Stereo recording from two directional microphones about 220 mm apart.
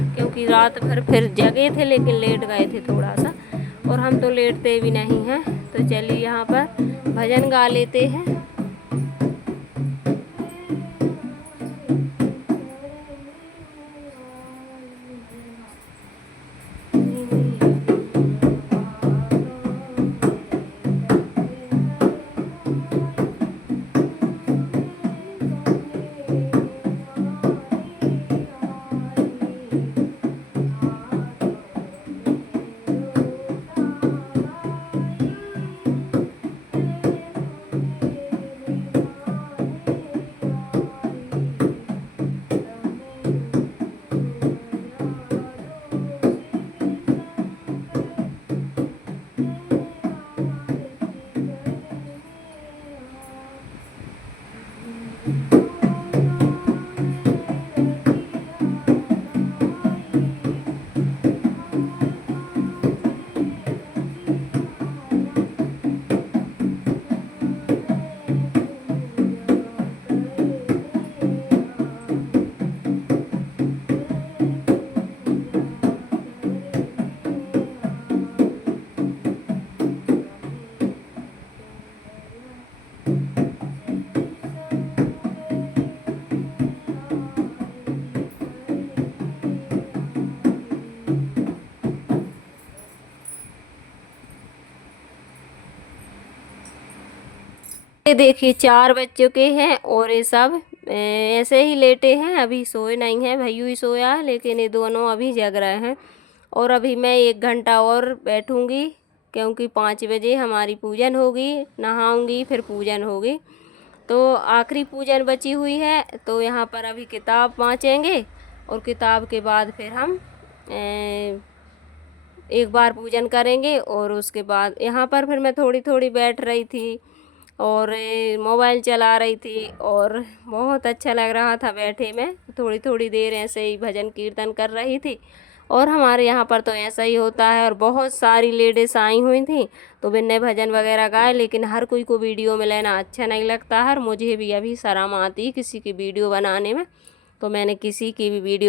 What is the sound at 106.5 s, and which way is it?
Speech, 40° left (ahead or behind).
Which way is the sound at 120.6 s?
45° left (ahead or behind).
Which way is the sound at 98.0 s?
40° left (ahead or behind).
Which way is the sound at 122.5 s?
40° left (ahead or behind).